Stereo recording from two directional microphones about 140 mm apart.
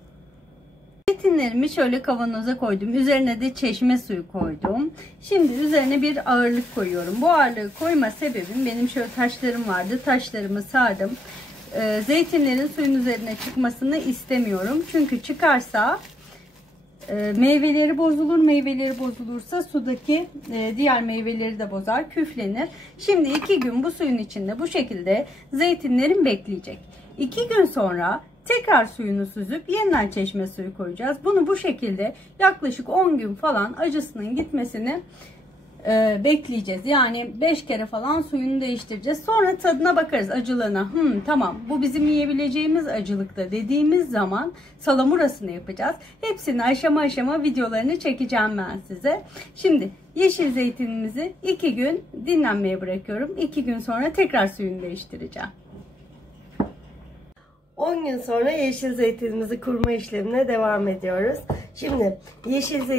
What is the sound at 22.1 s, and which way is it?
A woman's voice, centre (ahead or behind).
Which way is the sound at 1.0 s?
5° left (ahead or behind).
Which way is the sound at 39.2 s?
15° left (ahead or behind).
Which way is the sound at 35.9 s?
30° left (ahead or behind).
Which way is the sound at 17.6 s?
25° left (ahead or behind).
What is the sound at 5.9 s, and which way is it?
Speech, 5° left (ahead or behind).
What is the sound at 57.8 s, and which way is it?
A woman's voice, 5° left (ahead or behind).